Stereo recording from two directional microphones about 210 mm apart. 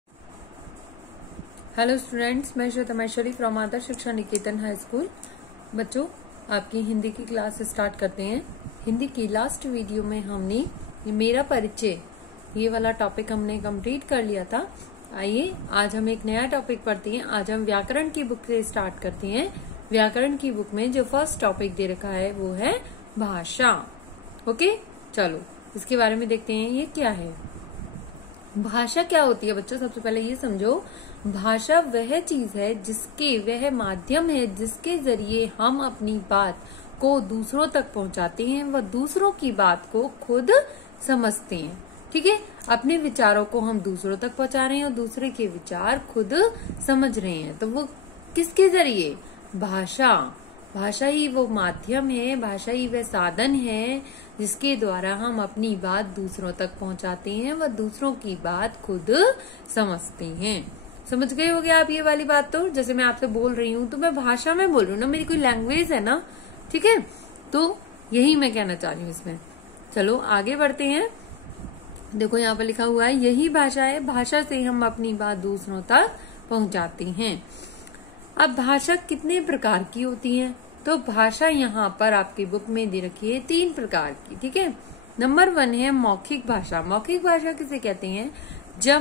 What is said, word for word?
Hello students, मैं Shweta Maheshwari from आदर्श शिक्षा निकेतन high school. बच्चों, आपकी हिंदी की क्लास स्टार्ट करते हैं। हिंदी की लास्ट वीडियो में हमने ये मेरा परिचय ये वाला टॉपिक हमने कंप्लीट कर लिया था। आइए आज हम एक नया टॉपिक पढ़ते हैं। आज हम व्याकरण की बुक से स्टार्ट करते हैं। व्याकरण की बुक में जो फर्स्ट टॉपिक दे रखा है वो है भाषा। ओके, चलो इसके बारे में देखते हैं ये क्या है। भाषा क्या होती है बच्चों? सबसे पहले ये समझो, भाषा वह चीज है जिसके वह माध्यम है जिसके जरिए हम अपनी बात को दूसरों तक पहुंचाते हैं, वह दूसरों की बात को खुद समझते हैं। ठीक है, अपने विचारों को हम दूसरों तक पहुंचा रहे हैं और दूसरे के विचार खुद समझ रहे हैं। तो वो किसके जरिए? भाषा। भाषा ही वो माध्यम है, भाषा ही वह साधन है जिसके द्वारा हम अपनी बात दूसरों तक पहुंचाते हैं, वह दूसरों की बात खुद समझते हैं। समझ गए होगे आप ये वाली बात? तो जैसे मैं आपसे बोल रही हूँ तो मैं भाषा में बोल रही हूँ ना, मेरी कोई लैंग्वेज है ना। ठीक है, तो यही मैं कहना चाह रही हूँ इसमें। चलो आगे बढ़ते हैं। देखो यहाँ पर लिखा हुआ है यही भाषा है, भाषा से हम अपनी बात दूसरों तक पहुंचाते हैं। अब भाषा कितने प्रकार की होती है? तो भाषा यहाँ पर आपकी बुक में दे रखी है तीन प्रकार की। ठीक है, नंबर वन है मौखिक भाषा। मौखिक भाषा किसे कहते हैं? जब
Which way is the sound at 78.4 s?
55° left (ahead or behind).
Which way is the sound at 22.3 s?
55° left (ahead or behind).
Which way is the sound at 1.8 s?
55° left (ahead or behind).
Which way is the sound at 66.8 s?
55° left (ahead or behind).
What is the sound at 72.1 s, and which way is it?
A woman's voice, 55° left (ahead or behind).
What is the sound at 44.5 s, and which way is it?
A woman's voice, 55° left (ahead or behind).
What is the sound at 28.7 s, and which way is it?
A woman's voice, 55° left (ahead or behind).